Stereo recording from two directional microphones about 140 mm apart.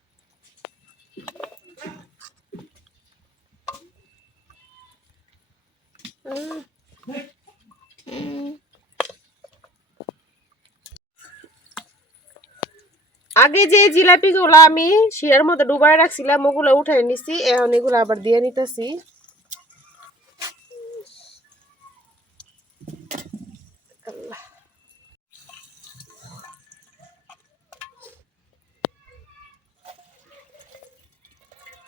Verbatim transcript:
আগে যে জিলাপি গুলো আমি শিয়ার মধ্যে ডুবাই রাখছিলাম ওগুলো উঠাই নিছি, এখন এগুলো আবার দিয়ে নিতেছি।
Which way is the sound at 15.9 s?
15° left (ahead or behind).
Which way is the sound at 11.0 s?
Centre (ahead or behind).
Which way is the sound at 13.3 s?
20° left (ahead or behind).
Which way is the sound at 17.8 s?
25° right (ahead or behind).